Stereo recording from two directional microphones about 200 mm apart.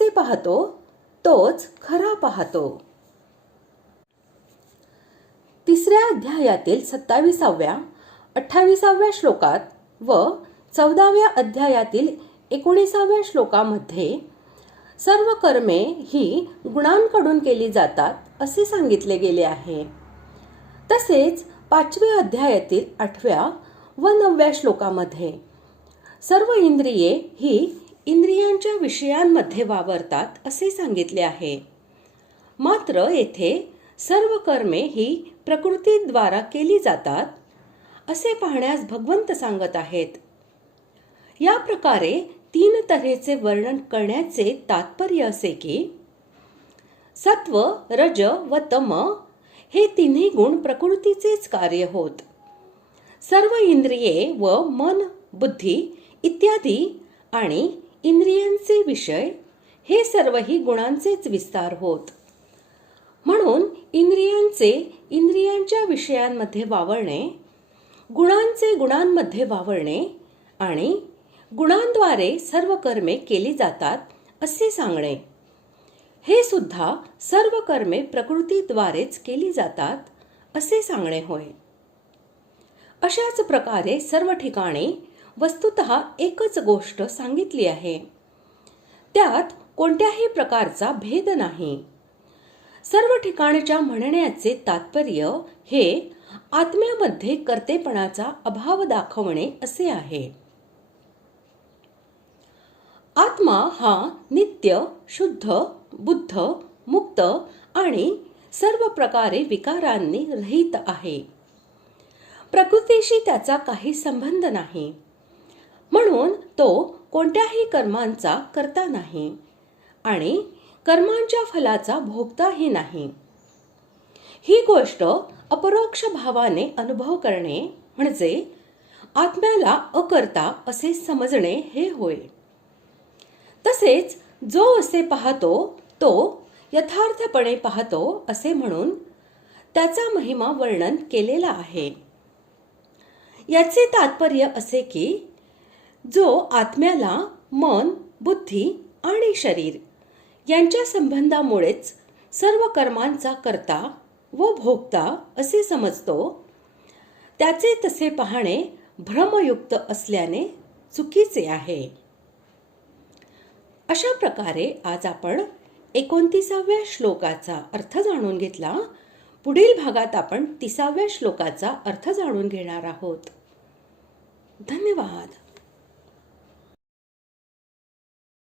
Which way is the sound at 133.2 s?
30° right (ahead or behind).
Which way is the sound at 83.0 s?
30° right (ahead or behind).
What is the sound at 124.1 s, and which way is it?
Speech, 30° right (ahead or behind).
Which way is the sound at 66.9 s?
35° right (ahead or behind).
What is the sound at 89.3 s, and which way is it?
Speech, 30° right (ahead or behind).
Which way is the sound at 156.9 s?
35° right (ahead or behind).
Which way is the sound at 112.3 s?
30° right (ahead or behind).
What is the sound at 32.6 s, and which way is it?
A woman's voice, 30° right (ahead or behind).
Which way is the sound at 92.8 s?
30° right (ahead or behind).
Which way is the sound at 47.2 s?
30° right (ahead or behind).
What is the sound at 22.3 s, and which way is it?
A woman's voice, 30° right (ahead or behind).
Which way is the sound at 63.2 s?
30° right (ahead or behind).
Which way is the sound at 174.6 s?
35° right (ahead or behind).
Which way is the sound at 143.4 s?
35° right (ahead or behind).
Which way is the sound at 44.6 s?
35° right (ahead or behind).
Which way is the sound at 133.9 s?
30° right (ahead or behind).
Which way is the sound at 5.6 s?
25° right (ahead or behind).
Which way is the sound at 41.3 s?
30° right (ahead or behind).